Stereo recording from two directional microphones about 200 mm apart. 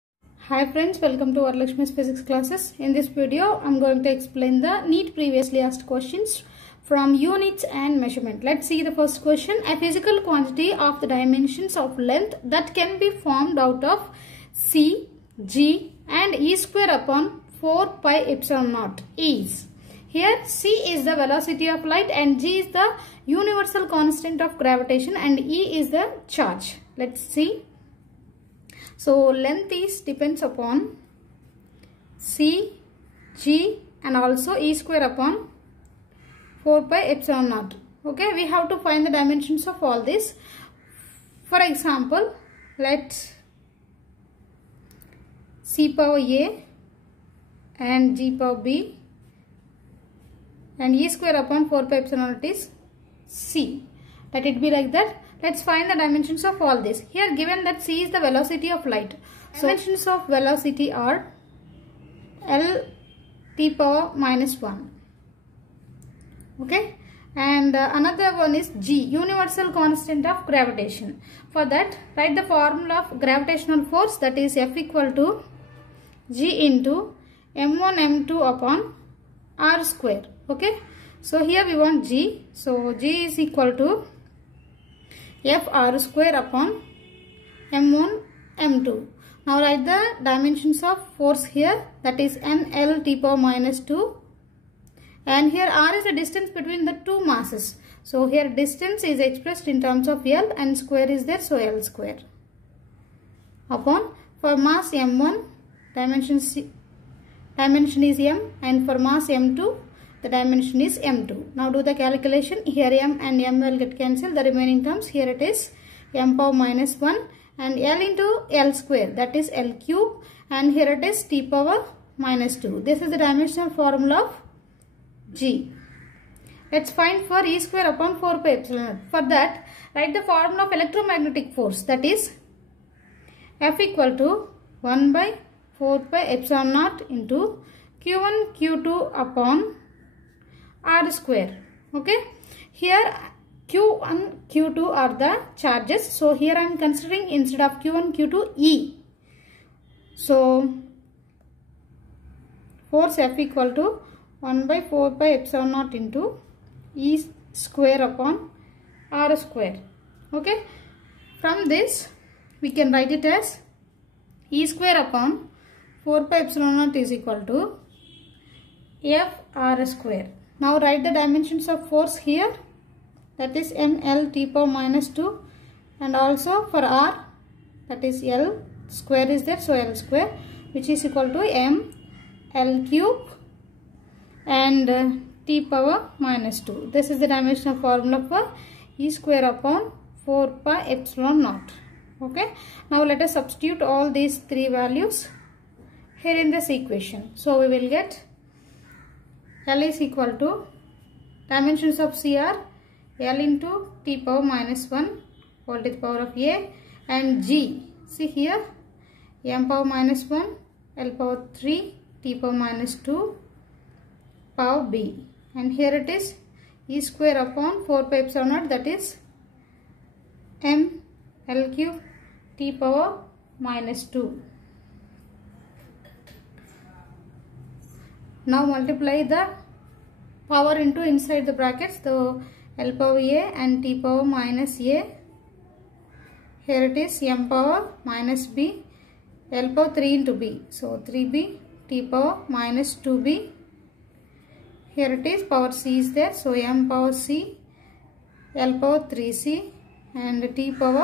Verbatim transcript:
Hi friends, welcome to Varalakshmi's physics classes. In this video, I am going to explain the NEET previously asked questions from units and measurement. Let's see the first question. A physical quantity of the dimensions of length that can be formed out of C, G and E square upon four pi epsilon naught is. Here C is the velocity of light and G is the universal constant of gravitation and E is the charge. Let's see. So length is depends upon C, G and also E square upon four pi epsilon naught. Okay, we have to find the dimensions of all this. For example, let C power A and G power B and E square upon four pi epsilon naught is C. Let it be like that. Let's find the dimensions of all this. Here given that C is the velocity of light. So dimensions of velocity are L t power minus one. Okay. And uh, another one is G, universal constant of gravitation. For that, write the formula of gravitational force, that is F equal to G into M one M two upon R square. Okay. So here we want G. So G is equal to F R square upon M one M two. Now write the dimensions of force here, that is N L t power minus two, and here R is the distance between the two masses. So here distance is expressed in terms of L and square is there, so L square upon, for mass M one dimension C, dimension is M, and for mass M two the dimension is M two. Now do the calculation. Here M and M will get cancelled. The remaining terms, here it is M power minus one and L into L square, that is L cube, and here it is T power minus two. This is the dimensional formula of G. Let's find for E square upon four pi epsilon naught. For that, write the formula of electromagnetic force, that is F equal to one by four pi epsilon naught into Q one Q two upon R square. Okay, here Q one Q two are the charges, so here I am considering instead of Q one Q two E. So force F equal to one by four pi epsilon naught into E square upon R square. Okay, from this we can write it as E square upon four pi epsilon naught is equal to F R square. Now write the dimensions of force here, that is N L t power minus two, and also for R, that is L square is there, so L square, which is equal to M L cube and uh, t power minus two. This is the dimensional formula for E square upon four pi epsilon naught. Okay. Now let us substitute all these three values here in this equation. So we will get L is equal to, dimensions of C are L into t power minus one whole to the power of A, and G, see here M power minus one, L power three, t power minus two, power B, and here it is E square upon four pi epsilon naught, that is M L cube t power minus two. Now multiply the power into inside the brackets, so L power A and t power minus A. Here it is M power minus B, L power three into B, so three B, t power minus two B. Here it is power C is there, so M power C, L power three C and t power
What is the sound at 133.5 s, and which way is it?
A woman's voice, 45° left (ahead or behind).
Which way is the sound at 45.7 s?
40° left (ahead or behind).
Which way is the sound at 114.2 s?
40° left (ahead or behind).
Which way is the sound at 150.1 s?
40° left (ahead or behind).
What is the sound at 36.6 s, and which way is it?
A woman's voice, 40° left (ahead or behind).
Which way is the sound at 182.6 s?
30° left (ahead or behind).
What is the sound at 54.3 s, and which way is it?
A woman's voice, 35° left (ahead or behind).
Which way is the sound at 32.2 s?
40° left (ahead or behind).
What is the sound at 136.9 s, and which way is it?
A woman's voice, 40° left (ahead or behind).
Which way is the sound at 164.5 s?
40° left (ahead or behind).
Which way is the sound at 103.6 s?
40° left (ahead or behind).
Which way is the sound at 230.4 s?
35° left (ahead or behind).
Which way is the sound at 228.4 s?
45° left (ahead or behind).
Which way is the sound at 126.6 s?
40° left (ahead or behind).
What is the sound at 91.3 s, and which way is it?
A woman's voice, 40° left (ahead or behind).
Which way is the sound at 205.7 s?
45° left (ahead or behind).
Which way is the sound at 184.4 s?
30° left (ahead or behind).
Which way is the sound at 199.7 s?
45° left (ahead or behind).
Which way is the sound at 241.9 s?
45° left (ahead or behind).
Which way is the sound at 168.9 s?
50° left (ahead or behind).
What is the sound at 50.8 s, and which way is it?
A woman's voice, 45° left (ahead or behind).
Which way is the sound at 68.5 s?
40° left (ahead or behind).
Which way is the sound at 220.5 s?
40° left (ahead or behind).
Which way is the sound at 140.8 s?
40° left (ahead or behind).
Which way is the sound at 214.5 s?
45° left (ahead or behind).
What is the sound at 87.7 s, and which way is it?
A woman's voice, 35° left (ahead or behind).